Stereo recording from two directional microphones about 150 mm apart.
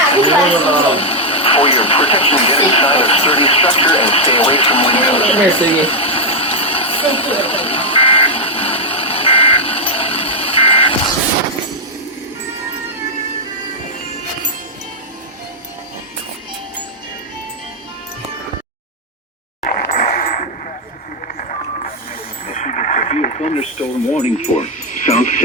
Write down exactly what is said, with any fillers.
For your protection, get inside a sturdy structure and stay away from windows. Come here, Siggy. Thunderstorm warning for South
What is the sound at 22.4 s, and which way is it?
Radio, 60° left (ahead or behind).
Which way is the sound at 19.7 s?
75° left (ahead or behind).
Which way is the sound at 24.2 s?
50° left (ahead or behind).